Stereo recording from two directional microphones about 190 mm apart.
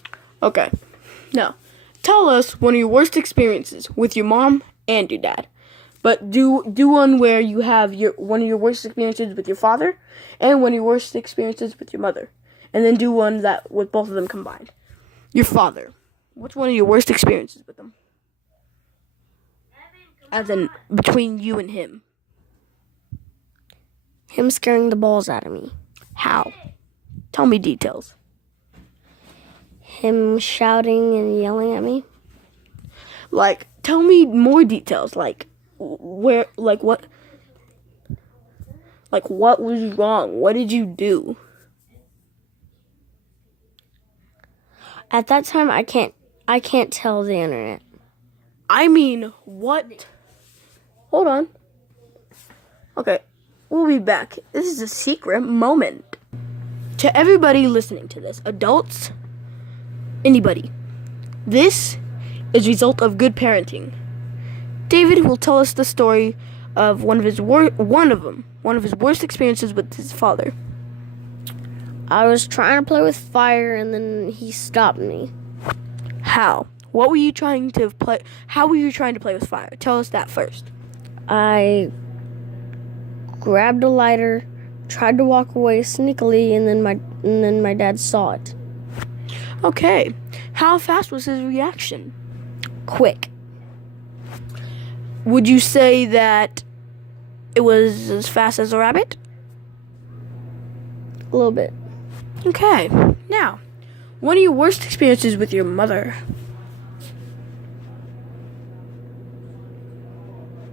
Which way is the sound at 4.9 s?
35° right (ahead or behind).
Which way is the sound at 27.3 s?
45° right (ahead or behind).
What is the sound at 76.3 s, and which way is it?
Speech, 55° right (ahead or behind).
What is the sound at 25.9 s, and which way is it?
Chewing, 40° right (ahead or behind).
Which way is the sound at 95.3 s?
50° right (ahead or behind).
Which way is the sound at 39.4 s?
10° right (ahead or behind).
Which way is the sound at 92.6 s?
45° right (ahead or behind).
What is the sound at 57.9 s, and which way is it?
Speech, 30° right (ahead or behind).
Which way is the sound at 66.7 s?
45° right (ahead or behind).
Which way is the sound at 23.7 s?
45° right (ahead or behind).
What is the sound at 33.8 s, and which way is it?
Speech, 45° right (ahead or behind).